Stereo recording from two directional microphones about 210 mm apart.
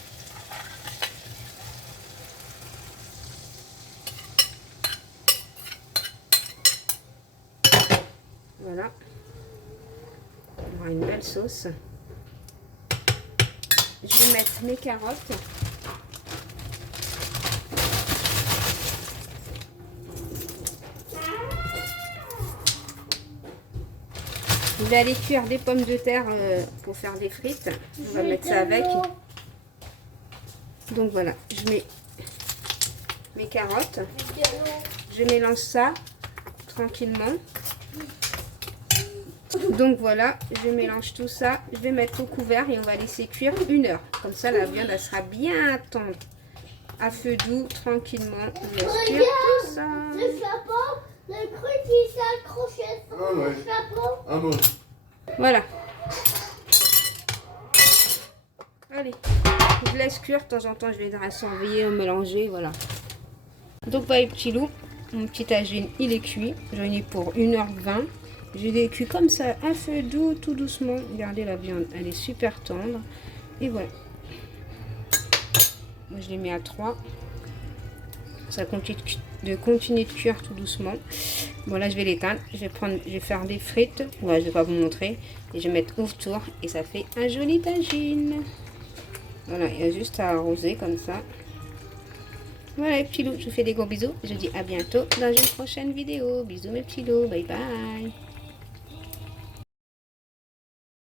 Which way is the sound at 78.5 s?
5° right (ahead or behind).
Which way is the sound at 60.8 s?
55° right (ahead or behind).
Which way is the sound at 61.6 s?
30° right (ahead or behind).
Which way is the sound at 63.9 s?
Centre (ahead or behind).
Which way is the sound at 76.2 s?
Centre (ahead or behind).